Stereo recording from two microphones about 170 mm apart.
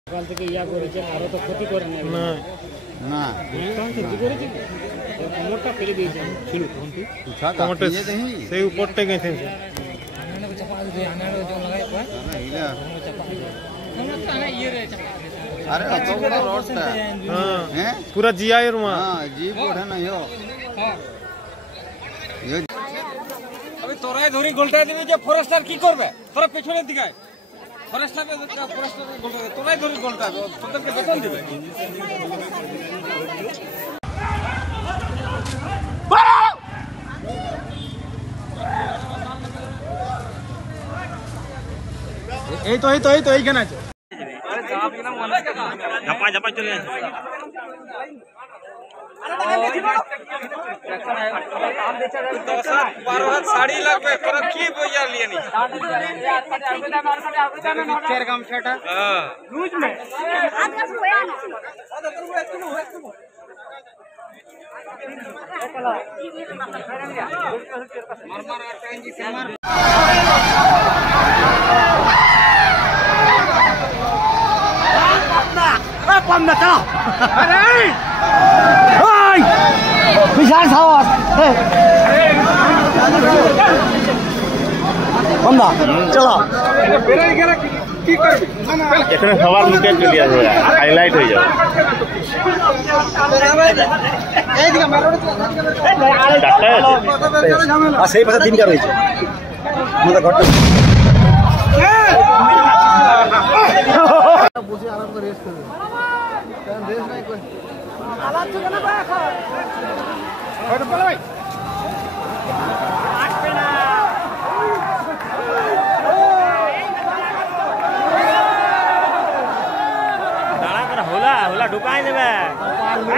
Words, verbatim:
সকাল থেকে ইয়া করেছে আরো তো ক্ষতি করে না না ক্ষতি করেছে কোমরটা ফেলে দিয়েছে ছিল কোমরটা সেই উপরটা গেছে আনানো চাপা দিয়ে আনানো जो लगाए पर ইলা চাপা সমস্যা না ইয়ে রে চাপা अरे অত বড় রডটা हां हैं पूरा जिया है रुमा हां जी बोढ़ा ना यो हां यो अबे তোরাই ধরি গোলটা দিবি যে ফরেস্টার কি করবে তোরা পেছনের দিকে আয় ফরেস্টার ফরেস্টার গোলটা তোরাই ধরি গোলটা তোদেরকে বেতন দিবে এই তো এই তো এই তো এইখানে আছে আরে চাপ না মনে ঝাপা ঝাপা চলে আসে बारह हाथ साड़ी लगबे तोरा की बोया लिए नी चार काम छटा हां लूज में हाथ का होया ना आधा तो एक किलो एक किलो मार मार टाइम जी से मार अरे पम ना चलो अरे ओए विशाल साहब पम ना चलो बेरे गेला की करबी एखने सवाल मुके चली आ जाए हाईलाइट हो जाए ए दिगा मारो आ सही पासा दिन का रही छे मतलब घट बुझे आराम से रेस्ट कर टाइम रेस्ट नहीं कोई हालात तो ना बा हट पड़ भाई आठ पे ना दाड़ा कर होला होला ढुकाई देबे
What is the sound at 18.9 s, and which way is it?
A man's voice, 20° right (ahead or behind).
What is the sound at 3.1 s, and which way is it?
Speech, 25° right (ahead or behind).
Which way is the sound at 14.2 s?
90° left.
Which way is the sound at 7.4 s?
25° right (ahead or behind).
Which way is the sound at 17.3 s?
Centre (ahead or behind).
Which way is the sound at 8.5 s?
5° left (ahead or behind).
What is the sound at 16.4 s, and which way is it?
Speech, 20° right (ahead or behind).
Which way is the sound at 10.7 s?
80° left.